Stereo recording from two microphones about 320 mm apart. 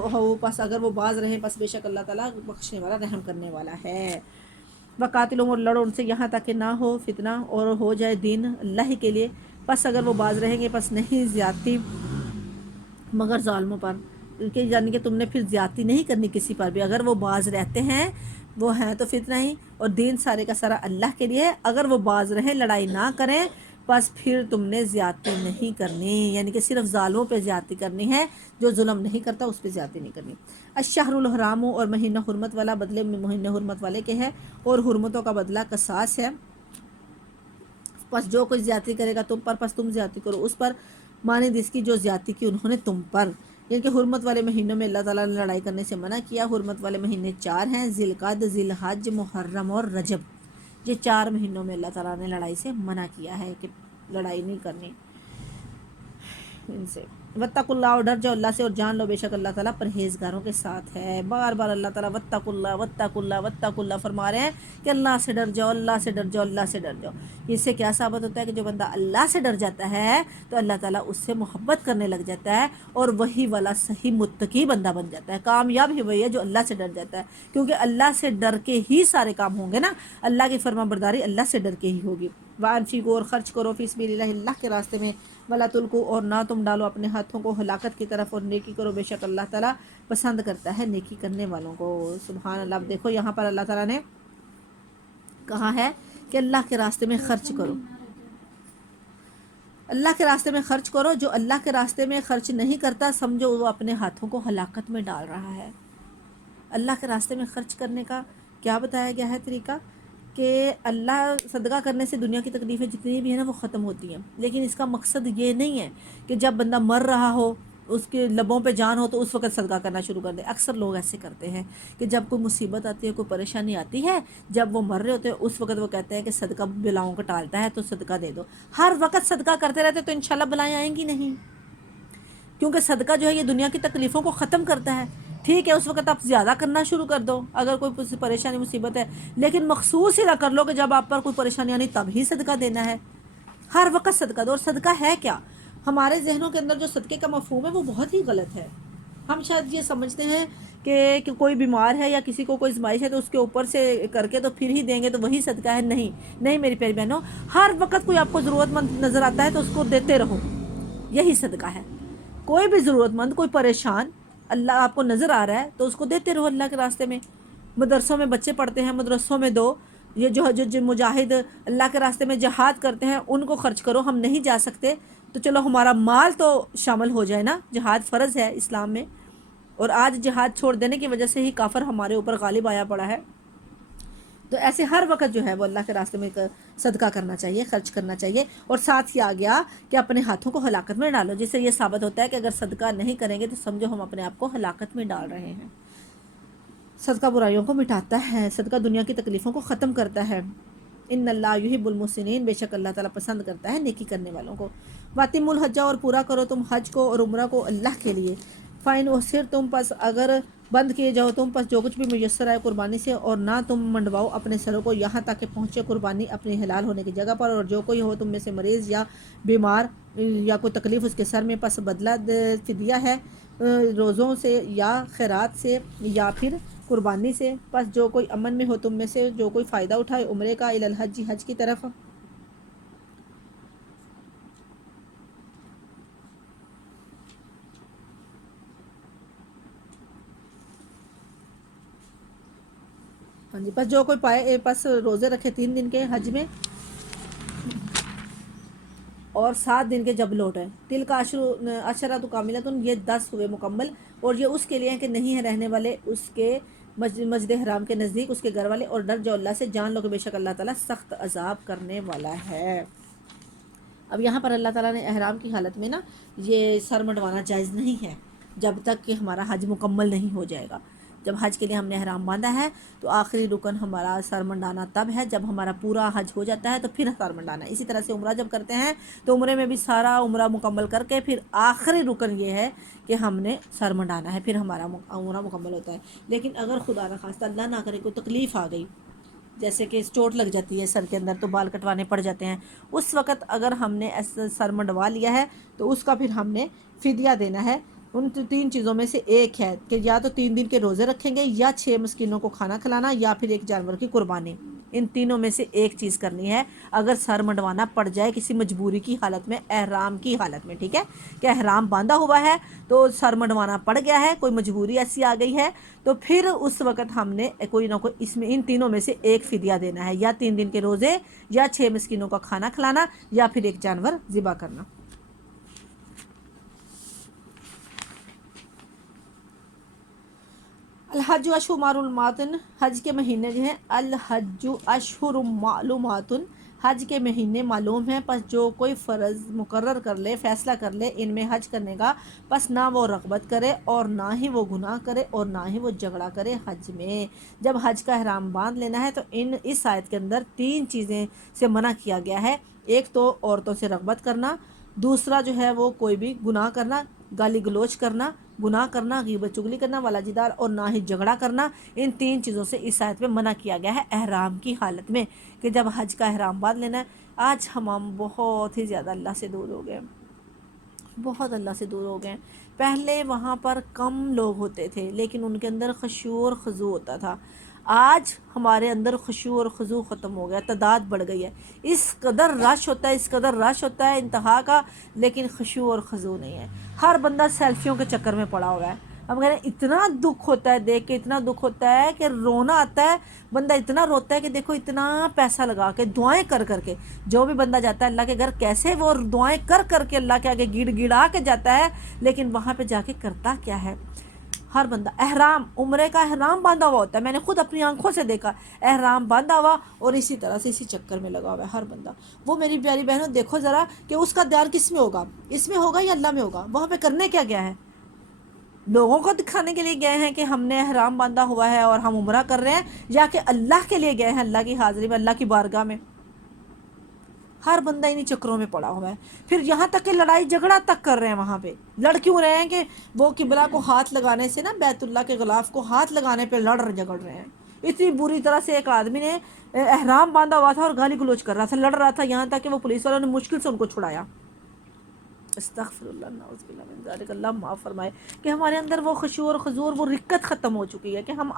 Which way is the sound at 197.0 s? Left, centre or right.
Centre.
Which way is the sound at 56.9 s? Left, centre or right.
Centre.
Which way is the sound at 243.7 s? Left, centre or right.
Centre.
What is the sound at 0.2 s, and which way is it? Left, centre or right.
Speech, centre.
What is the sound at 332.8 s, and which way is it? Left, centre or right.
A woman's voice, centre.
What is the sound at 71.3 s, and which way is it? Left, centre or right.
A woman's voice, centre.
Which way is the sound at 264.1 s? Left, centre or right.
Centre.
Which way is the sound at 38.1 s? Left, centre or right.
Centre.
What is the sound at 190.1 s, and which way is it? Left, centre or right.
A woman's voice, centre.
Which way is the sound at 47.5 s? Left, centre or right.
Centre.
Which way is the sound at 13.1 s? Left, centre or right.
Centre.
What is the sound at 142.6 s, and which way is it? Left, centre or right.
A woman's voice, centre.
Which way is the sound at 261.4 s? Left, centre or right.
Centre.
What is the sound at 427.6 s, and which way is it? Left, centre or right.
A woman's voice, centre.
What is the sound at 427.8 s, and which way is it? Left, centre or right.
A woman's voice, centre.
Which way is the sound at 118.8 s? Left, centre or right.
Centre.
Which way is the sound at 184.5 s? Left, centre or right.
Centre.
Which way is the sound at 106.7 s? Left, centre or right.
Centre.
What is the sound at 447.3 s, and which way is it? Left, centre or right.
Speech, centre.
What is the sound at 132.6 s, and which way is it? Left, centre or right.
A woman's voice, centre.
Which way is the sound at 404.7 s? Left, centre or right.
Centre.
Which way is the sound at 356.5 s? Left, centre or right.
Centre.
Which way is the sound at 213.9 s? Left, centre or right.
Centre.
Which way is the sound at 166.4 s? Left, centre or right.
Centre.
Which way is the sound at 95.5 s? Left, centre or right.
Centre.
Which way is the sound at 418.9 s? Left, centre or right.
Centre.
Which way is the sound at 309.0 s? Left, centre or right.
Centre.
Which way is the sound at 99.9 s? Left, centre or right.
Centre.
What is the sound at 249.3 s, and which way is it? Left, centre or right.
A woman's voice, centre.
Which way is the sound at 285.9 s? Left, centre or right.
Centre.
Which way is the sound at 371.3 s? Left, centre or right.
Centre.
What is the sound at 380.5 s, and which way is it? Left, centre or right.
A woman's voice, centre.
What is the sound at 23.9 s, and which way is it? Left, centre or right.
A woman's voice, centre.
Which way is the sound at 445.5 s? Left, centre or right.
Centre.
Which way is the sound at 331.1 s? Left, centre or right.
Centre.